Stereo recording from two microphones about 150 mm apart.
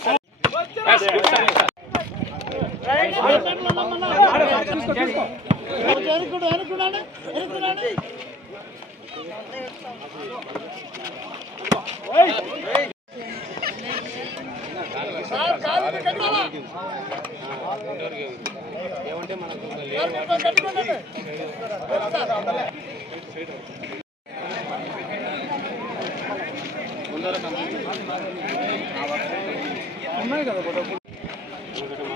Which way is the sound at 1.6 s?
35° left (ahead or behind).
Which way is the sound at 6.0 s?
35° right (ahead or behind).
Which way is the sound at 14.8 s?
35° right (ahead or behind).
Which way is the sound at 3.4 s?
40° right (ahead or behind).